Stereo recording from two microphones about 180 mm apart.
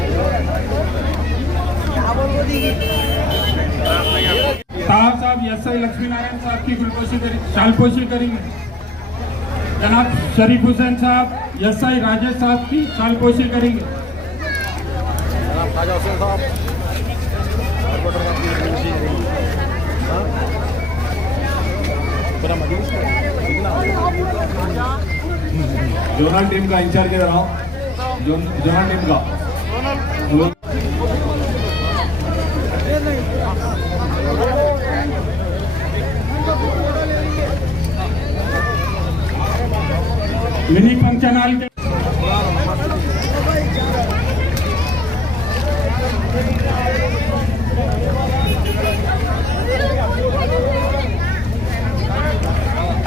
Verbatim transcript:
साहब साहब S I Laxminarayan साहब की गुलपोशी करी शालपोशी करेंगे। जनाब शरीफ हुसैन साहब एस आई राजेश साहब की शालपोशी करेंगे। जोनल टीम का इंचार्ज इधर आओ। जोनल टीम का मिनी फंक्शन हॉल के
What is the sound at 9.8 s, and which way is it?
A man's voice, 60° left (ahead or behind).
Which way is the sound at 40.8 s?
45° left (ahead or behind).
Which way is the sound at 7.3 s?
65° left (ahead or behind).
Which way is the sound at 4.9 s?
65° left (ahead or behind).